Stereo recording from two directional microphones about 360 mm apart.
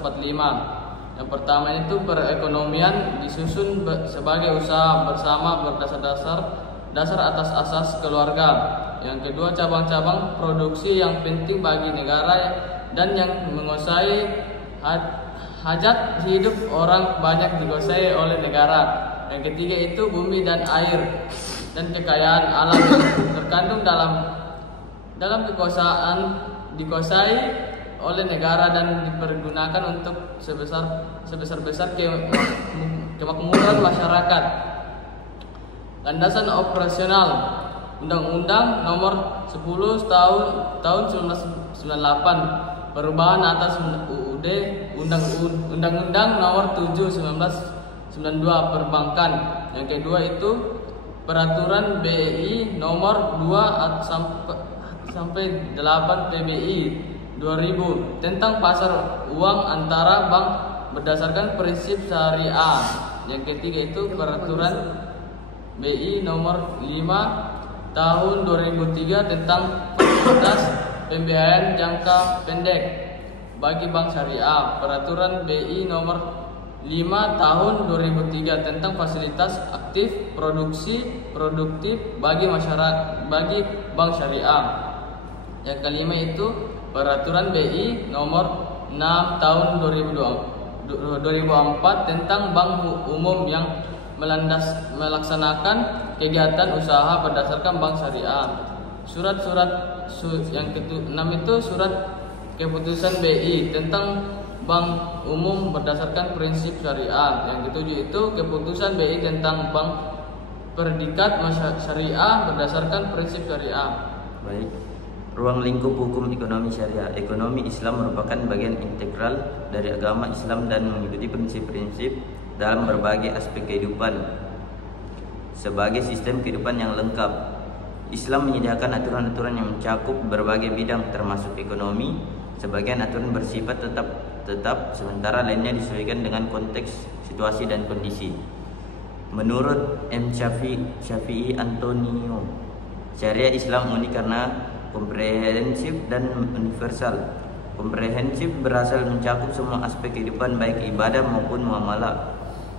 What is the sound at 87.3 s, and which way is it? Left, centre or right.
A man's voice, centre.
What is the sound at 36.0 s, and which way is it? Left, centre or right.
Mantra, centre.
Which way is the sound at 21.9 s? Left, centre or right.
Centre.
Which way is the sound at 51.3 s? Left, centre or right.
Centre.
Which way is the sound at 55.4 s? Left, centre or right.
Centre.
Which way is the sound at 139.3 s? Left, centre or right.
Centre.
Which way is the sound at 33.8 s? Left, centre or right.
Centre.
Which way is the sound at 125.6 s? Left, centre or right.
Centre.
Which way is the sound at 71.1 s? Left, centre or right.
Centre.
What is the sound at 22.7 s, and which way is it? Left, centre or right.
Cough, centre.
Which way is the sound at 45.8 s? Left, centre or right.
Centre.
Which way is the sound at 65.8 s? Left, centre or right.
Centre.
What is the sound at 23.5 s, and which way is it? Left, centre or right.
Mantra, centre.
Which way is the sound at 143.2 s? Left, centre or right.
Centre.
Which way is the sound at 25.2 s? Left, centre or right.
Centre.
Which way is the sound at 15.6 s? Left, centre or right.
Centre.